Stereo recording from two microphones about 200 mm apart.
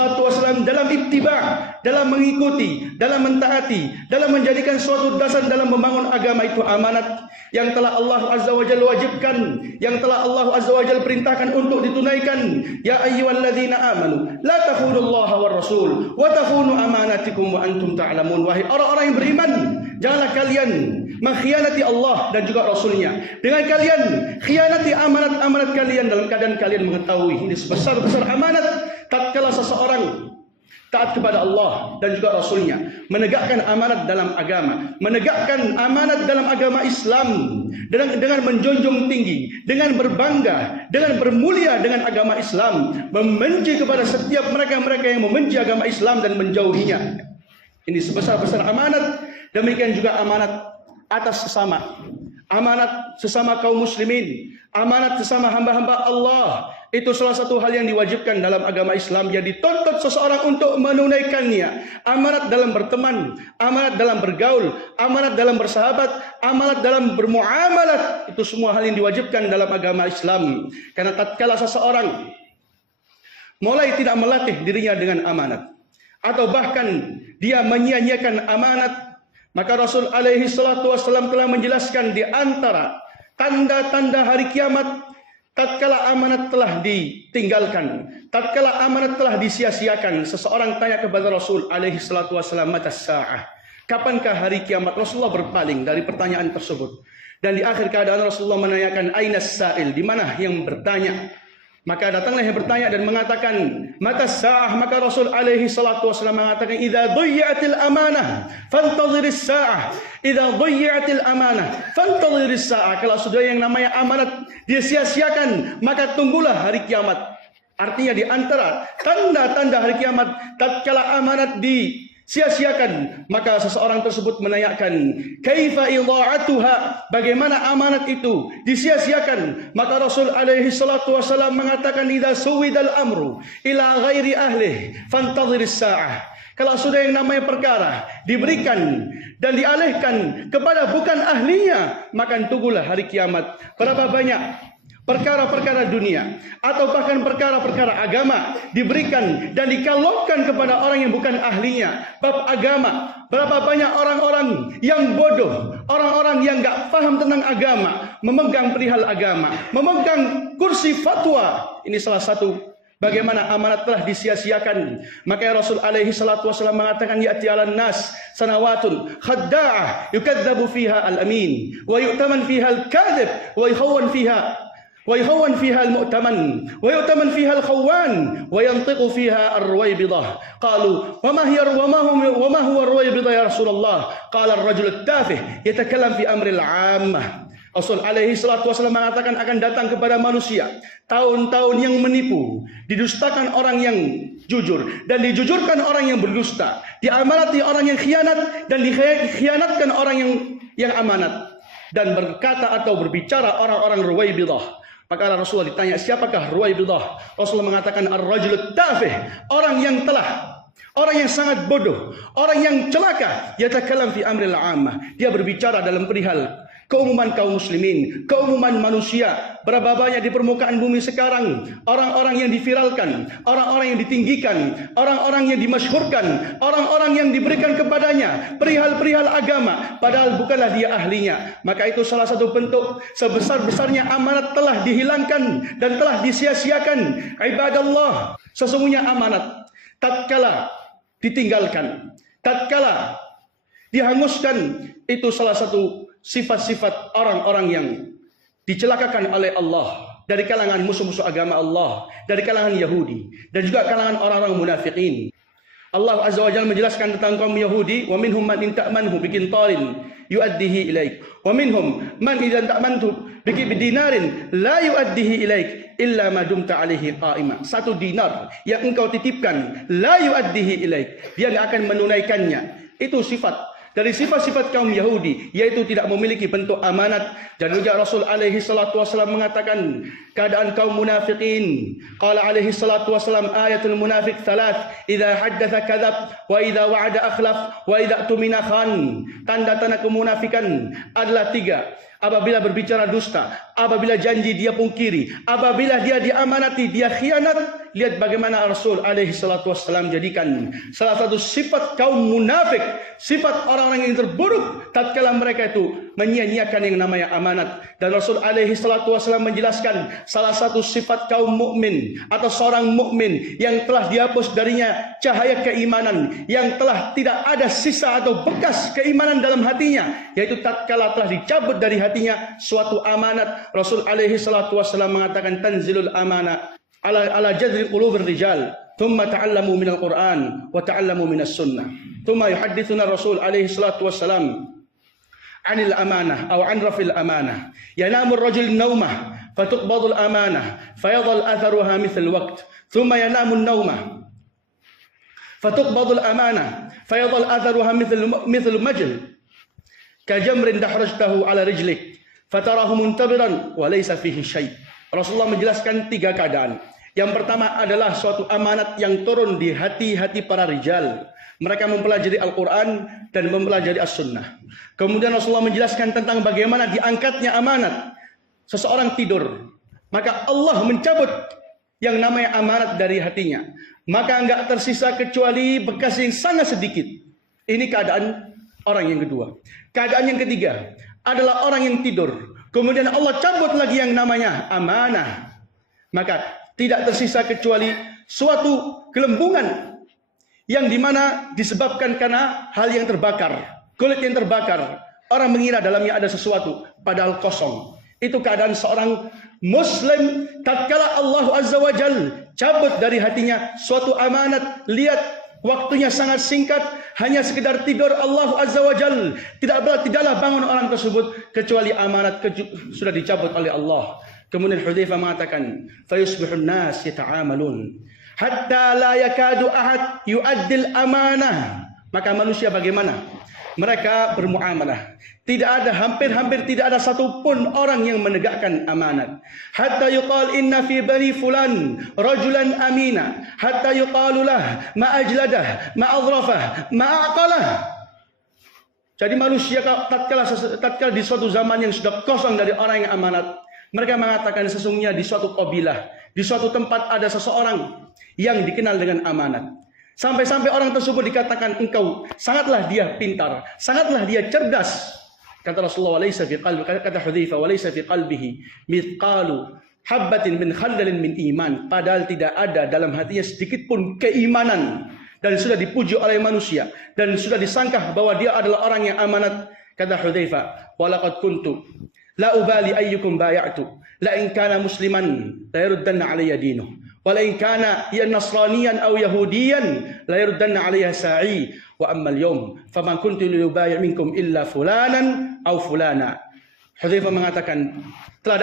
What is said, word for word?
dalam ittiba, dalam mengikuti, dalam mentaati, dalam menjadikan suatu dasar dalam membangun agama itu amanat yang telah Allah Azza wa Jalla wajibkan, yang telah Allah Azza wa Jalla perintahkan untuk ditunaikan. Ya ayyuhalladzina amanu la takhunullaha war rasul wa takhunu amanatikum wa antum ta'lamun. Wahai orang-orang yang beriman, janganlah kalian mengkhianati Allah dan juga Rasulnya dengan kalian khianati amanat-amanat kalian dalam keadaan kalian mengetahui ini sebesar-besar amanat. Tatkala seseorang taat kepada Allah dan juga Rasulnya, menegakkan amanat dalam agama, menegakkan amanat dalam agama Islam dengan, dengan menjunjung tinggi, dengan berbangga, dengan bermulia dengan agama Islam, membenci kepada setiap mereka-mereka yang membenci agama Islam dan menjauhinya. Ini sebesar-besar amanat. Demikian juga amanat atas sesama, amanat sesama kaum muslimin, amanat sesama hamba-hamba Allah. Itu salah satu hal yang diwajibkan dalam agama Islam, yang dituntut seseorang untuk menunaikannya. Amanat dalam berteman, amanat dalam bergaul, amanat dalam bersahabat, amanat dalam bermuamalah. Itu semua hal yang diwajibkan dalam agama Islam. Karena tatkala seseorang mulai tidak melatih dirinya dengan amanat, atau bahkan dia menyia-nyiakan amanat, maka Rasul alaihi salatu wassalam telah menjelaskan di antara tanda-tanda hari kiamat, tatkala amanat telah ditinggalkan, tatkala amanat telah disia-siakan. Seseorang tanya kepada Rasul alaihi salatu wassalam, mata sa'ah, kapankah hari kiamat? Rasulullah berpaling dari pertanyaan tersebut, dan di akhir keadaan Rasulullah menanyakan, aina sa'il, di mana yang bertanya? Maka datanglah yang bertanya dan mengatakan, mata sa'ah. Maka Rasul alaihi salatu wassalam mengatakan, idza dhuyyatil amanah fantadhiris sa'ah, idza dhuyyatil amanah fantadhiris sa'ah. Kalau sudah yang namanya amanat dia sia-siakan, maka tunggulah hari kiamat. Artinya di antara tanda-tanda hari kiamat, tatkala amanat disia-siakan, maka seseorang tersebut menanyakan, kaifa idha'atuha, bagaimana amanat itu disia-siakan? Maka Rasul alaihi salatu wasallam mengatakan, idza suwidal amru ila ghairi ahlih fantadhiris sa'ah. Kalau sudah yang namanya perkara diberikan dan dialihkan kepada bukan ahlinya, maka tunggulah hari kiamat. Berapa banyak perkara-perkara dunia atau bahkan perkara-perkara agama diberikan dan dikalungkan kepada orang yang bukan ahlinya. Bab agama, berapa banyak orang-orang yang bodoh, orang-orang yang enggak paham tentang agama, memegang perihal agama, memegang kursi fatwa. Ini salah satu bagaimana amanat telah disia-siakan. Maka Rasul alaihi salatu wasallam mengatakan, ya'ti 'alan nas sanawatun khadda'ah yukadzabu fiha al-amin wa yu'taman fiha al-kadhib wa yukhawwan fiha wa yukhawwan fiha al-mu'taman wa yu'taman fiha al-khawwan wa yantiqu fiha ar-ruwaybidah. Qalu wa ma hiya wa ma hum wa ma huwa ar-ruwaybidah ya Rasulullah? Qala ar-rajul at-tafih yatakallam fi amri al-'ammah. Rasul alaihi salatu wasallam mengatakan, akan datang kepada manusia tahun-tahun yang menipu, didustakan orang yang jujur dan dijujurkan orang yang berdusta, diamanati orang yang khianat dan dikhianatkan orang yang yang amanat, dan berkata atau berbicara orang-orang ruwaybidah. Maka Rasulullah ditanya, siapakah ruwaybidah? Rasulullah mengatakan, ar-rajul tafih, orang yang telah orang yang sangat bodoh, orang yang celaka, yatakallam fi amril 'ammah, dia berbicara dalam perihal keumuman kaum muslimin, keumuman manusia. Berapa banyak di permukaan bumi sekarang orang-orang yang diviralkan, orang-orang yang ditinggikan, orang-orang yang dimasyhurkan, orang-orang yang diberikan kepadanya perihal-perihal agama, padahal bukanlah dia ahlinya. Maka itu salah satu bentuk sebesar-besarnya amanat telah dihilangkan dan telah disia-siakan. Ibadallah, sesungguhnya amanat tatkala ditinggalkan, tatkala dihanguskan, itu salah satu sifat-sifat orang-orang yang dicelakakan oleh Allah dari kalangan musuh-musuh agama Allah, dari kalangan Yahudi dan juga kalangan orang-orang munafikin. Allah Azza wa Jalla menjelaskan tentang kaum Yahudi, wa minhum man in ta'manhu biqintarin yu'addihi ilaik, wa minhum man idzan ta'mantu bidinarin la yu'addihi ilaik illa ma dumta alaihi qa'ima. Satu dinar yang engkau titipkan, la yu'addihi ilaik, dia enggak akan menunaikannya. Itu sifat dari sifat-sifat kaum Yahudi, yaitu tidak memiliki bentuk amanat. Dan juga Rasul alaihi salatu wasallam mengatakan keadaan kaum munafikin. Qala alaihi salatu wasallam, ayatul munafiq thalath, idza haddatha kadzab wa idza wa'ada akhlaf wa idza tumina khan. Tanda-tanda kemunafikan adalah tiga. Apabila berbicara dusta, apabila janji dia pungkiri, apabila dia diamanati dia khianat. Lihat bagaimana Rasul alaihi salatu wassalam jadikan salah satu sifat kaum munafik, sifat orang-orang yang terburuk tatkala mereka itu menyia-nyiakan yang namanya amanat. Dan Rasul alaihi salatu wassalam menjelaskan salah satu sifat kaum mukmin atau seorang mukmin yang telah dihapus darinya cahaya keimanan, yang telah tidak ada sisa atau bekas keimanan dalam hatinya, yaitu tatkala telah dicabut dari hatinya suatu amanat. Rasul alaihi salatu wassalam mengatakan, tanzilul amanah ala ala jadri qulubir rijal thumma ta'allamu minal Qur'an wa ta'allamu minas sunnah. Thumma yuhaddithuna Rasul alaihi salatu wassalam anil amanah aw an rafil amanah. Yanamu ar-rajul nawmah fatuqbadu al-amanah fayadhal atharuha mithl waqt. Thumma yanamu an-nawmah fatuqbadu al-amanah fayadhal atharuha mithl mithl majl kajamrin dahrajtahu ala rijlik fatarahu muntabiran wa laysa fihi syai'. Rasulullah menjelaskan tiga keadaan. Yang pertama adalah suatu amanat yang turun di hati-hati para rijal. Mereka mempelajari Al-Quran dan mempelajari As-Sunnah. Kemudian Rasulullah menjelaskan tentang bagaimana diangkatnya amanat. Seseorang tidur, maka Allah mencabut yang namanya amanat dari hatinya. Maka enggak tersisa kecuali bekas yang sangat sedikit. Ini keadaan orang yang kedua. Keadaan yang ketiga adalah orang yang tidur, kemudian Allah cabut lagi yang namanya amanah. Maka tidak tersisa kecuali suatu gelembungan yang dimana disebabkan karena hal yang terbakar, kulit yang terbakar. Orang mengira dalamnya ada sesuatu, padahal kosong. Itu keadaan seorang Muslim tatkala Allah Azza wa Jalla cabut dari hatinya suatu amanat. Lihat, waktunya sangat singkat, hanya sekedar tidur. Allah Azza wa Jalla tidak tidaklah bangun orang tersebut kecuali amanat sudah dicabut oleh Allah. Kemudian Hudzaifah mengatakan, fayusbihun nas yata'amalun hatta la yakadu ahad yu'addil amanah. Maka manusia bagaimana? Mereka bermuamalah. Tidak ada, hampir-hampir tidak ada satupun orang yang menegakkan amanat. Hatta yuqal inna fi bani fulan rajulan amina. Hatta yuqalulah ma ajladah, ma azrafah, ma aqalah. Jadi manusia tatkala tatkala di suatu zaman yang sudah kosong dari orang yang amanat, mereka mengatakan sesungguhnya di suatu qabilah, di suatu tempat ada seseorang yang dikenal dengan amanat. Sampai-sampai orang tersebut dikatakan, engkau sangatlah dia pintar, sangatlah dia cerdas. Kata Rasulullah, walaysa fi qalbi, kata Hudzaifah, walaysa fi qalbihi mithqalu habbatin min khardalin min iman. Padahal tidak ada dalam hatinya sedikit pun keimanan, dan sudah dipuji oleh manusia dan sudah disangka bahwa dia adalah orang yang amanat. Kata Hudzaifah, walaqad kuntu la ubali ayyukum bay'atu la in kana musliman la yurdanna alayya dinuh wa la in kana ya nasraniyan aw yahudiyan la yurdanna alayya sa'i wa amma al-yawm faman kuntu li ubay'i minkum illa fulanan aw fulana. Hudzaifah mengatakan, telah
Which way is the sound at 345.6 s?
45° right (ahead or behind).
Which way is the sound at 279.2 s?
45° right (ahead or behind).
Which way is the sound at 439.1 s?
50° right (ahead or behind).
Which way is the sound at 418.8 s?
50° right (ahead or behind).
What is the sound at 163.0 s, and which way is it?
A man's voice, 50° right (ahead or behind).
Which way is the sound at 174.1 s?
45° right (ahead or behind).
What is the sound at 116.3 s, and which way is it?
A man's voice, 50° right (ahead or behind).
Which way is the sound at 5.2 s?
45° right (ahead or behind).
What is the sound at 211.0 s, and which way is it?
A man's voice, 45° right (ahead or behind).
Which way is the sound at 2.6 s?
50° right (ahead or behind).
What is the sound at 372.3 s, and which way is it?
A man's voice, 45° right (ahead or behind).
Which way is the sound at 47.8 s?
45° right (ahead or behind).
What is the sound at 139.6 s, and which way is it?
A man's voice, 50° right (ahead or behind).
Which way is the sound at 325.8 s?
40° right (ahead or behind).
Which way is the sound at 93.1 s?
50° right (ahead or behind).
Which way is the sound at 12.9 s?
50° right (ahead or behind).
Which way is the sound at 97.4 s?
45° right (ahead or behind).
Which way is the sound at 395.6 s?
50° right (ahead or behind).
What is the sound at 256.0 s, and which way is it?
A man's voice, 50° right (ahead or behind).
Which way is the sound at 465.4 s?
45° right (ahead or behind).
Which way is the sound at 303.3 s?
50° right (ahead or behind).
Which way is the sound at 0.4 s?
50° right (ahead or behind).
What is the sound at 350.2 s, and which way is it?
A man's voice, 50° right (ahead or behind).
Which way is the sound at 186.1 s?
50° right (ahead or behind).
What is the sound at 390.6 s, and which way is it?
A man's voice, 50° right (ahead or behind).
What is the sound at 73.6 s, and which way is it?
A man's voice, 50° right (ahead or behind).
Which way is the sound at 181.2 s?
50° right (ahead or behind).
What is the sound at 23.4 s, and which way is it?
A man's voice, 50° right (ahead or behind).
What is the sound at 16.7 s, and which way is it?
A man's voice, 45° right (ahead or behind).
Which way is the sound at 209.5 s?
50° right (ahead or behind).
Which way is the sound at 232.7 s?
50° right (ahead or behind).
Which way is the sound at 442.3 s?
55° right (ahead or behind).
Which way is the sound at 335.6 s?
50° right (ahead or behind).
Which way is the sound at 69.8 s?
45° right (ahead or behind).